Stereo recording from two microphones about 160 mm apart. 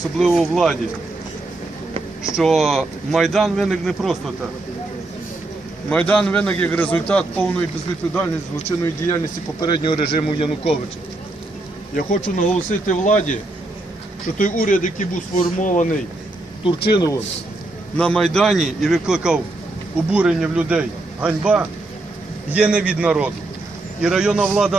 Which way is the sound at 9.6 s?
30° left (ahead or behind).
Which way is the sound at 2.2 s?
5° right (ahead or behind).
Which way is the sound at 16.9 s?
20° left (ahead or behind).